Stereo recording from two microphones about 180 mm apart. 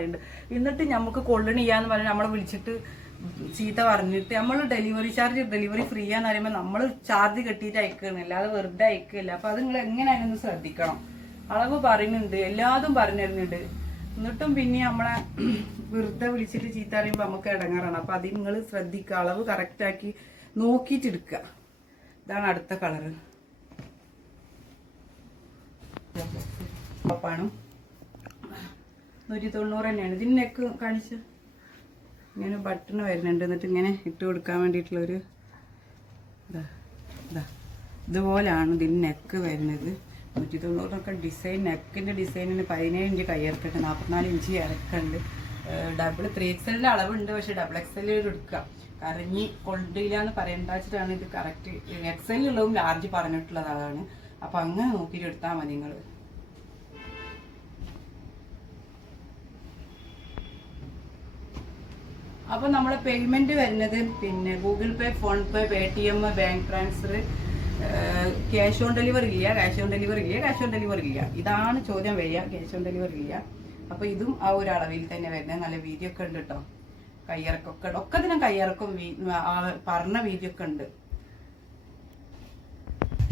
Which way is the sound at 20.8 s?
10° right (ahead or behind).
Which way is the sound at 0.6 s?
Centre (ahead or behind).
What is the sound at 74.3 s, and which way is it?
Speech, 15° right (ahead or behind).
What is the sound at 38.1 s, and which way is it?
Speech, 10° right (ahead or behind).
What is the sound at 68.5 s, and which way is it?
Speech, 15° right (ahead or behind).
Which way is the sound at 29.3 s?
10° right (ahead or behind).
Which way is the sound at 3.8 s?
10° right (ahead or behind).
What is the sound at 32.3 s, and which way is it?
Speech, 10° right (ahead or behind).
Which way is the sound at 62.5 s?
15° right (ahead or behind).